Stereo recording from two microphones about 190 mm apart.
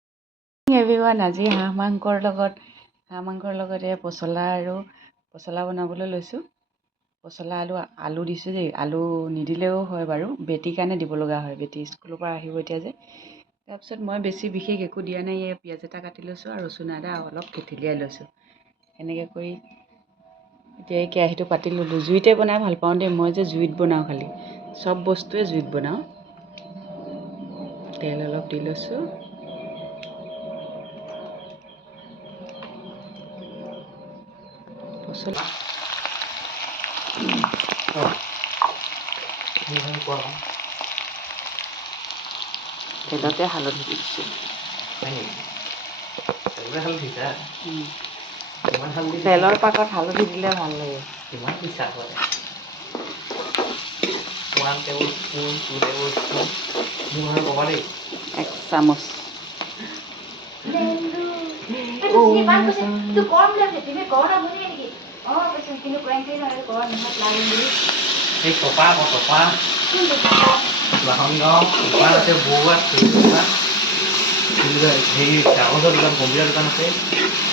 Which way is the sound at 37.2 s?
10° left (ahead or behind).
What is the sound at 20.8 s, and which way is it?
A woman's voice, 30° right (ahead or behind).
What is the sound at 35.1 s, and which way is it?
Speech, 30° right (ahead or behind).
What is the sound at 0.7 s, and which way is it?
Speech, 10° right (ahead or behind).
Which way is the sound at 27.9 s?
35° right (ahead or behind).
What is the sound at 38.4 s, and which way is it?
Frying, 55° left (ahead or behind).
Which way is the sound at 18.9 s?
30° right (ahead or behind).